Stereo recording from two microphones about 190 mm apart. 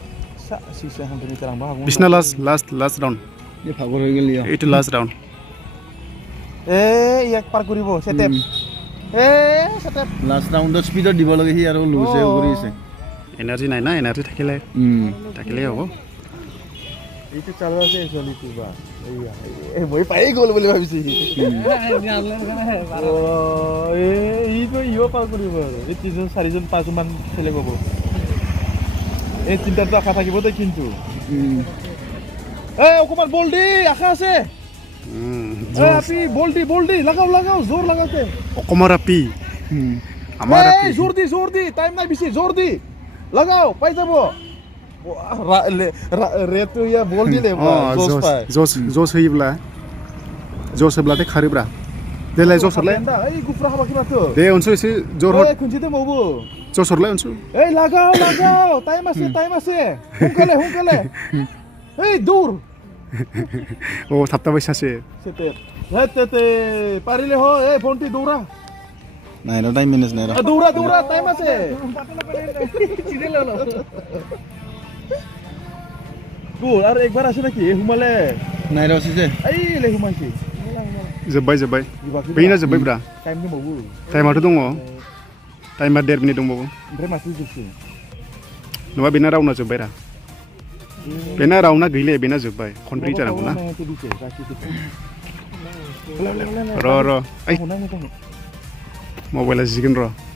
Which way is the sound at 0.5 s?
20° left (ahead or behind).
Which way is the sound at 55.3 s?
35° left (ahead or behind).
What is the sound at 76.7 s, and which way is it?
Speech, 45° left (ahead or behind).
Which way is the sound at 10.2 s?
90° right.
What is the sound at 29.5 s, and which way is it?
Speech, 40° left (ahead or behind).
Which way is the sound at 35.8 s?
40° left (ahead or behind).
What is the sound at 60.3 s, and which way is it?
Speech, 40° left (ahead or behind).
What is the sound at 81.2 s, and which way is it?
Speech, centre (ahead or behind).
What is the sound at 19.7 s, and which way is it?
Speech, 30° left (ahead or behind).